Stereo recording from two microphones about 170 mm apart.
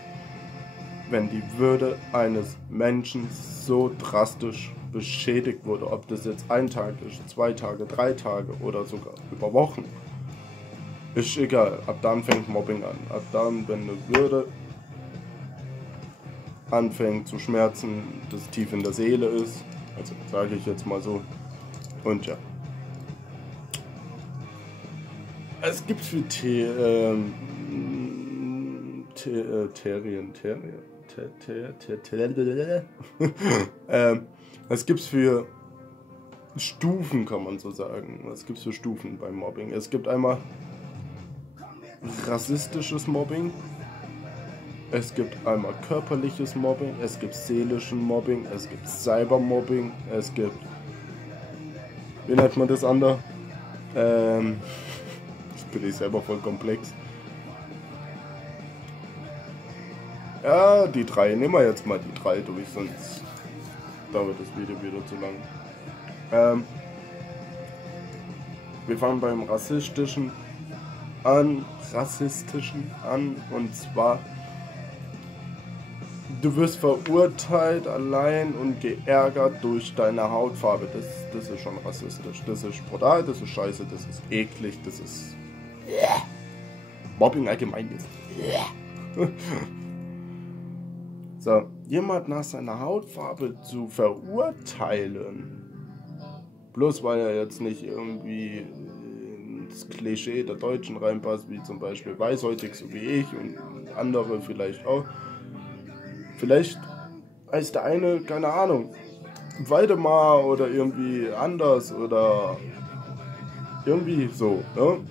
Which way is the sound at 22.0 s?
5° left (ahead or behind).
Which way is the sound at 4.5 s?
50° right (ahead or behind).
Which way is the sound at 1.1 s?
5° left (ahead or behind).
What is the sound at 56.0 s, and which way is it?
Speech, 5° left (ahead or behind).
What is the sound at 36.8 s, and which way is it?
Speech, 5° left (ahead or behind).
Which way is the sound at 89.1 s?
5° left (ahead or behind).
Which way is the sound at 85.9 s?
Centre (ahead or behind).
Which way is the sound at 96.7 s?
5° left (ahead or behind).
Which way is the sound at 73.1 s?
5° left (ahead or behind).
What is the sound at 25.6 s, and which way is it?
Speech, centre (ahead or behind).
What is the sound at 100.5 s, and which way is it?
Speech, 5° left (ahead or behind).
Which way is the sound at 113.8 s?
Centre (ahead or behind).